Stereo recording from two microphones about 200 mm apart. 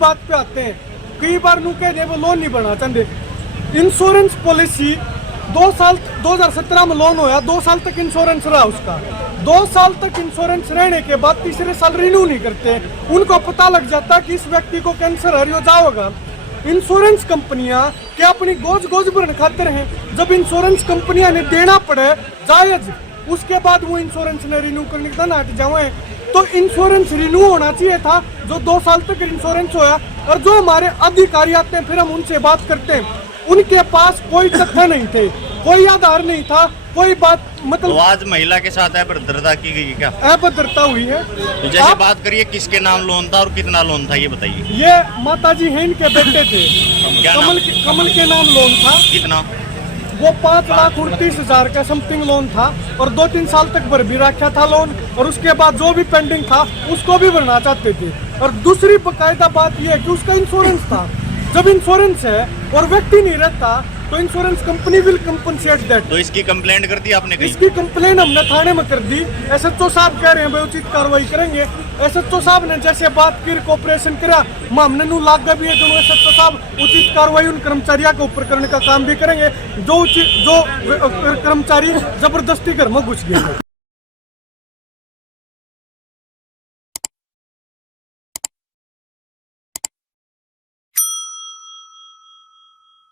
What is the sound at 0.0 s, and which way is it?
A man's voice, 35° left (ahead or behind).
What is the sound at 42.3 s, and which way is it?
A man's voice, 10° left (ahead or behind).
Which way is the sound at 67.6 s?
30° left (ahead or behind).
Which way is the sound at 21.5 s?
25° left (ahead or behind).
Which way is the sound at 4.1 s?
30° left (ahead or behind).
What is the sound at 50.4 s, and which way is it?
Speech, 30° left (ahead or behind).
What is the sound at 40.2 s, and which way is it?
A man's voice, 35° left (ahead or behind).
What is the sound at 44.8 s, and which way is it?
Speech, 25° left (ahead or behind).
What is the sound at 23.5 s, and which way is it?
A man's voice, 30° left (ahead or behind).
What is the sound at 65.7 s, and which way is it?
Speech, 25° left (ahead or behind).